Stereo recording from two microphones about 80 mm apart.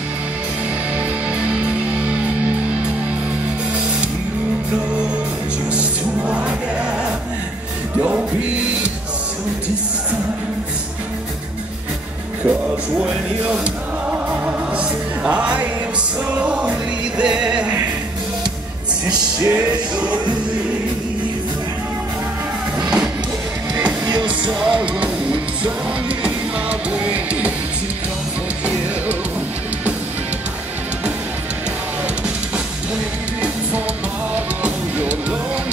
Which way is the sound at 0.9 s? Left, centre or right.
Centre.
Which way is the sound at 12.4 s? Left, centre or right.
Centre.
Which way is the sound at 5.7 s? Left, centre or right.
Centre.